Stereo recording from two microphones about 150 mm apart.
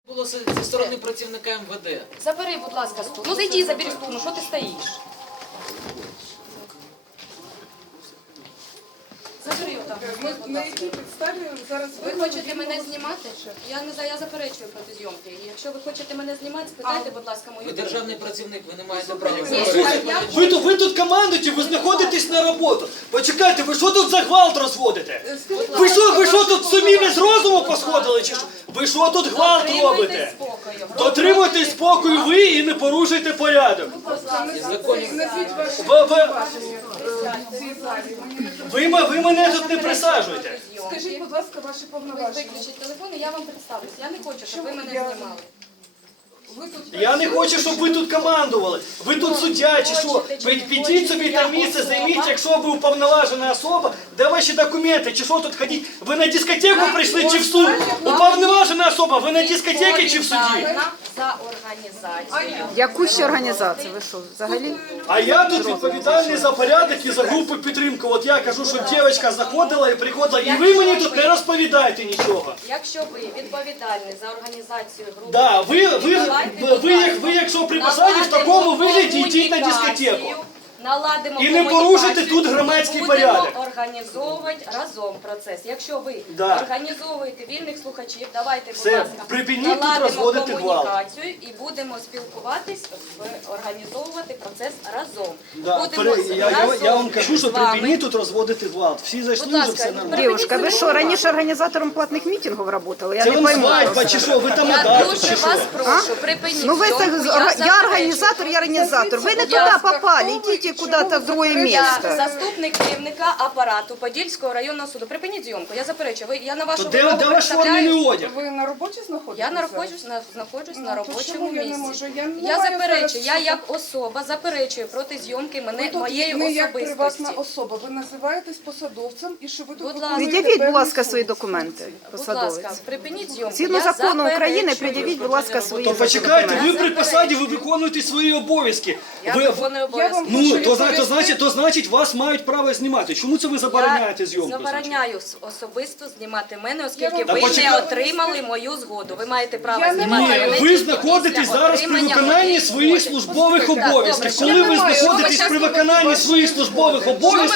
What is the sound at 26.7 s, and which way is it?
A man's voice, 5° left (ahead or behind).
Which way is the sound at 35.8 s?
Centre (ahead or behind).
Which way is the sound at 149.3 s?
Centre (ahead or behind).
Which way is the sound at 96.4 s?
50° left (ahead or behind).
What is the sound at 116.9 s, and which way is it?
A man's voice, 60° left (ahead or behind).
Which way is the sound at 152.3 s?
50° left (ahead or behind).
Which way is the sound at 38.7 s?
Centre (ahead or behind).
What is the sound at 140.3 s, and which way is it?
Speech, 55° left (ahead or behind).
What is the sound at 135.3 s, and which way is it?
Speech, 15° right (ahead or behind).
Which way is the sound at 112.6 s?
Centre (ahead or behind).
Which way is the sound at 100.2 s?
20° right (ahead or behind).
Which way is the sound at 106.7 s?
20° right (ahead or behind).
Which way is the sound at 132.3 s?
Centre (ahead or behind).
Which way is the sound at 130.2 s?
20° right (ahead or behind).